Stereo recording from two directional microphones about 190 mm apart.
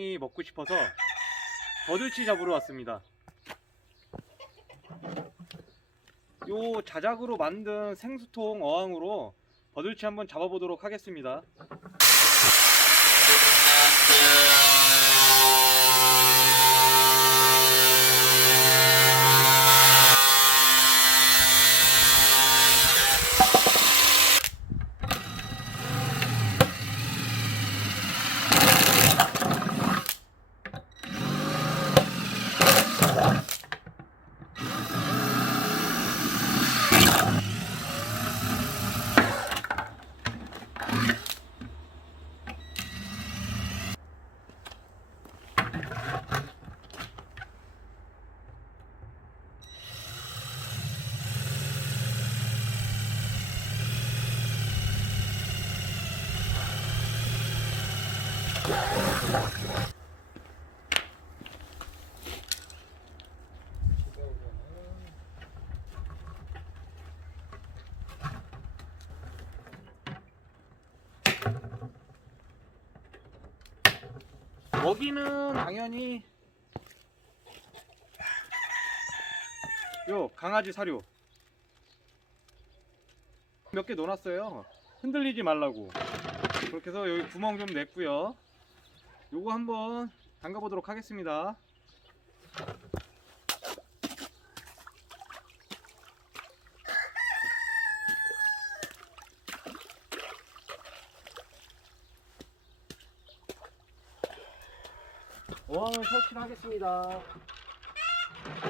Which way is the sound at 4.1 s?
20° right (ahead or behind).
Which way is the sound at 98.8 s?
5° right (ahead or behind).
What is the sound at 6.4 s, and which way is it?
Speech, centre (ahead or behind).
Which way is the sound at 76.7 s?
30° right (ahead or behind).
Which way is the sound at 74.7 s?
Centre (ahead or behind).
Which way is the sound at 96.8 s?
40° left (ahead or behind).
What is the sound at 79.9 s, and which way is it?
Speech, centre (ahead or behind).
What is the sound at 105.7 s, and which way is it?
Speech, centre (ahead or behind).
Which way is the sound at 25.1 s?
5° right (ahead or behind).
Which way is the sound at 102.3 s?
Centre (ahead or behind).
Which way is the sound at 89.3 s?
Centre (ahead or behind).